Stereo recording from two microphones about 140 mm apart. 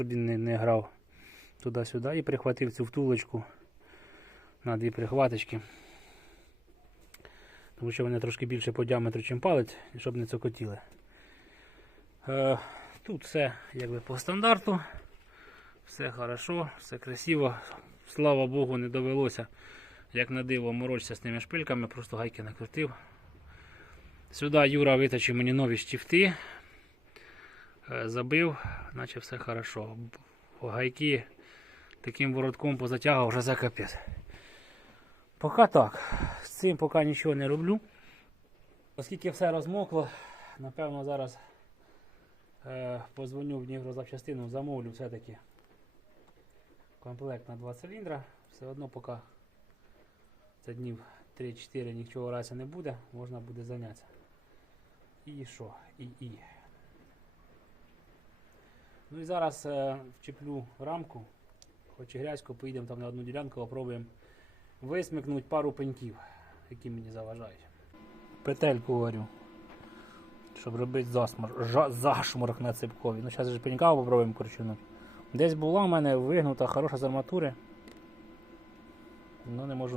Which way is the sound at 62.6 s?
15° right (ahead or behind).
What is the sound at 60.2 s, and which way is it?
Speech, 20° right (ahead or behind).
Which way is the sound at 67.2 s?
15° right (ahead or behind).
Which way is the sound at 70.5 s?
20° right (ahead or behind).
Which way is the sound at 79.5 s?
15° right (ahead or behind).